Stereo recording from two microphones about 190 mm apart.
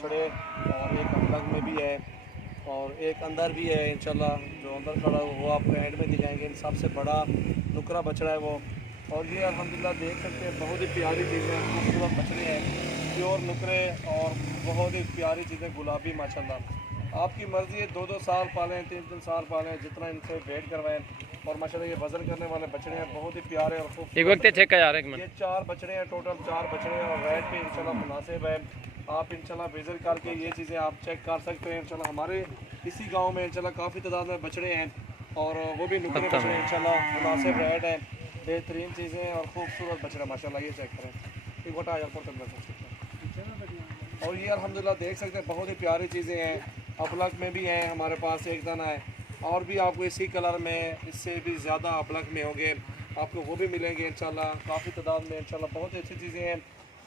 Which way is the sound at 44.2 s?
20° left (ahead or behind).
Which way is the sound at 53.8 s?
20° left (ahead or behind).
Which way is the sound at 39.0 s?
15° left (ahead or behind).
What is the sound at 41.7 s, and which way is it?
Speech, 15° left (ahead or behind).